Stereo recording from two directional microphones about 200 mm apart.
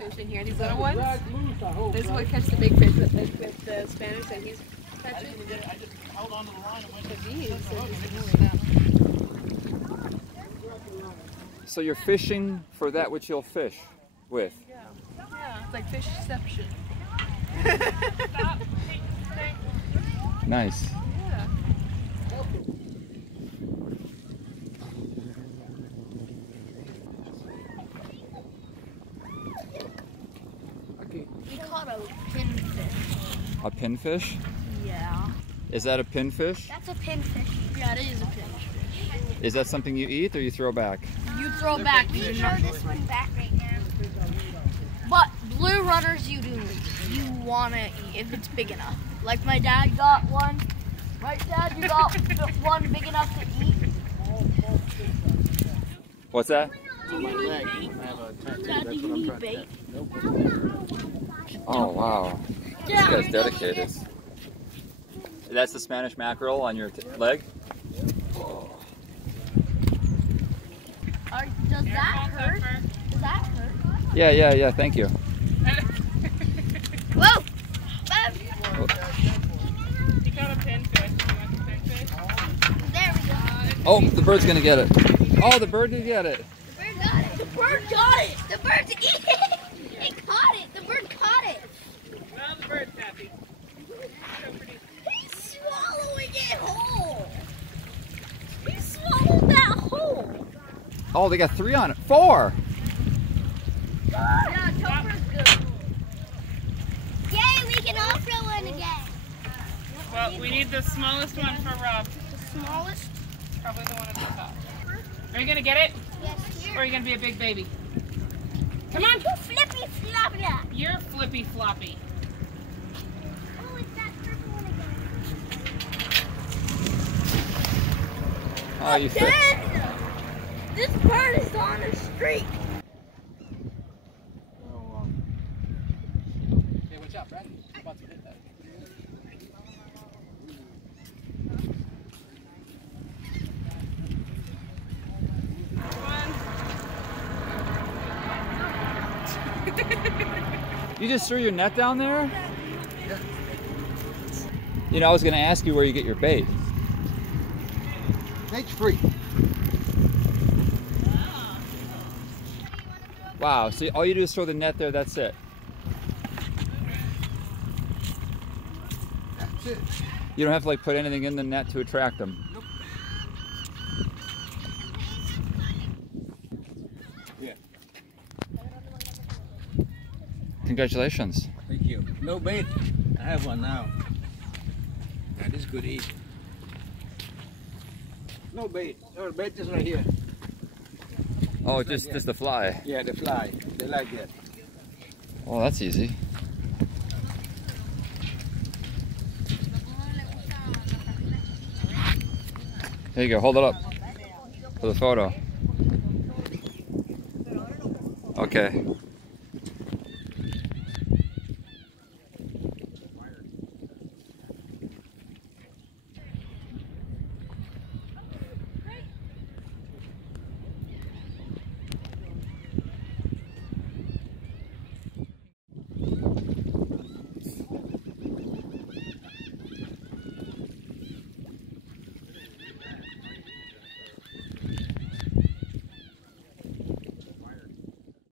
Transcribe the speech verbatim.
Fish in here, these little ones. This is what catch the big fish with the, with the Spanish that he's catching. I, get it. I just held on to the line and went to these. So you're fishing for that which you'll fish with. Yeah, yeah, it's like fishception. Nice. Yeah. We call it a pinfish. A pinfish? Yeah. Is that a pinfish? That's a pinfish. Yeah, it is a pinfish. Is that something you eat or you throw back? You throw back. We throw this one back right now. But blue runners, you do. You want to eat if it's big enough. Like my dad got one. Right, Dad? You got one big enough to eat? What's that? On my leg. I have a tattoo. Dad, do you need bait? Nope. Oh, wow. This guy's dedicated. That's the Spanish mackerel on your t leg? Oh. Are, does that hurt? Does that hurt? Yeah, yeah, yeah. Thank you. Whoa! He got a pinfish. You want the pinfish? There we go. Oh, the bird's gonna get it. Oh, the bird did get it. The bird got it. The bird got it. The bird's eating it. It caught it. The bird caught it. Now the bird's happy. He's swallowing it whole. He swallowed that whole. Oh, they got three on it. Four. Yeah, Topher's good. Yay, we can all throw one again. Well, we need the smallest one for Rob. The smallest? Probably the one at the top. Are you going to get it? Yes, here. Or are you going to be a big baby? Come on. Flippy floppy. You're flippy floppy. Oh, it's that purple one again. Oh, you again! This bird is on a streak. Oh, um. Hey, watch out, Brandon. I'm about to hit that. You just threw your net down there? Yeah. You know, I was going to ask you where you get your bait. Bait's free. Wow, so all you do is throw the net there, that's it? That's it. You don't have to like put anything in the net to attract them? Nope. Yeah. Congratulations. Thank you. No bait. I have one now. That is good eat. No bait. Our bait is right here. Oh, just, like just the fly? Yeah, the fly. They like that. Oh, that's easy. There you go. Hold it up for the photo. Okay.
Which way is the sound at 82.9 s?
Centre (ahead or behind).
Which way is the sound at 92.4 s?
55° left (ahead or behind).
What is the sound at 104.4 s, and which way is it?
Vehicle, 10° left (ahead or behind).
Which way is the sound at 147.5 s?
20° left (ahead or behind).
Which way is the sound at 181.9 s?
10° right (ahead or behind).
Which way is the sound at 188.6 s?
10° left (ahead or behind).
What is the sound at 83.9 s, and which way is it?
Speech, 25° left (ahead or behind).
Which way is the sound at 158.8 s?
5° right (ahead or behind).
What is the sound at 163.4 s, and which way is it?
Speech, 25° left (ahead or behind).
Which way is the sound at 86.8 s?
45° left (ahead or behind).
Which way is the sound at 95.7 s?
55° left (ahead or behind).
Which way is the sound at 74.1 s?
30° left (ahead or behind).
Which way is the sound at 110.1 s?
Centre (ahead or behind).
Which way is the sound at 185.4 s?
5° right (ahead or behind).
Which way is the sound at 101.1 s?
30° left (ahead or behind).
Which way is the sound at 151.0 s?
30° left (ahead or behind).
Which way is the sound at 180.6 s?
Centre (ahead or behind).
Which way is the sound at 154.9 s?
30° left (ahead or behind).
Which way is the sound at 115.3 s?
15° right (ahead or behind).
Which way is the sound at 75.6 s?
Centre (ahead or behind).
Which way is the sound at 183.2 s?
5° right (ahead or behind).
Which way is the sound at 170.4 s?
30° left (ahead or behind).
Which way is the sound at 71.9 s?
Centre (ahead or behind).